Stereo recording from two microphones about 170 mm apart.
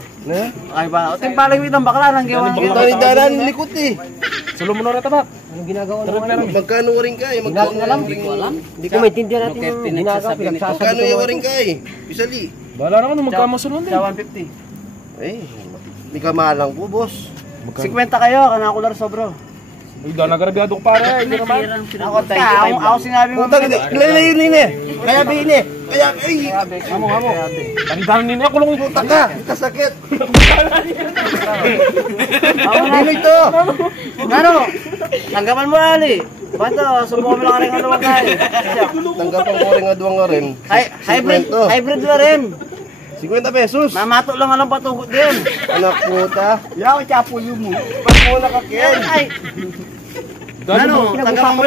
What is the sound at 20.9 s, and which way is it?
Speech, centre (ahead or behind).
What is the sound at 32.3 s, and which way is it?
Speech, 40° right (ahead or behind).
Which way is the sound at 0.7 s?
5° right (ahead or behind).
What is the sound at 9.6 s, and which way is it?
Speech, 40° right (ahead or behind).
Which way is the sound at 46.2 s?
35° right (ahead or behind).